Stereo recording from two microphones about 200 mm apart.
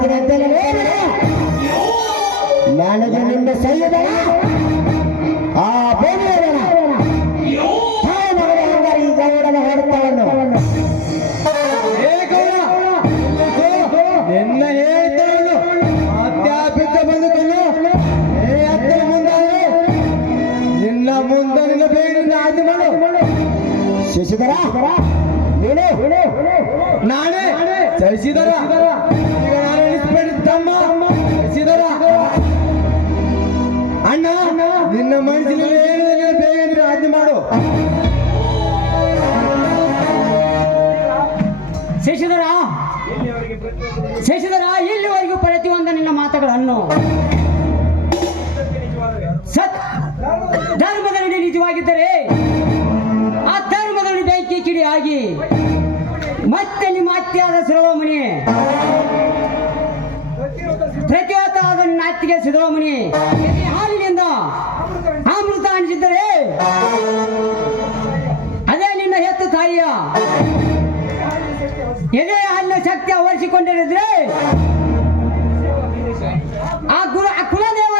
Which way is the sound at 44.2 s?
50° left (ahead or behind).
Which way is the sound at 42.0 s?
45° left (ahead or behind).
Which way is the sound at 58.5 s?
45° left (ahead or behind).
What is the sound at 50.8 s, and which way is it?
Music, 45° left (ahead or behind).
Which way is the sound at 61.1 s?
45° left (ahead or behind).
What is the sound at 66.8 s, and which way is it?
Music, 45° left (ahead or behind).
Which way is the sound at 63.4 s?
45° left (ahead or behind).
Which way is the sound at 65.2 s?
45° left (ahead or behind).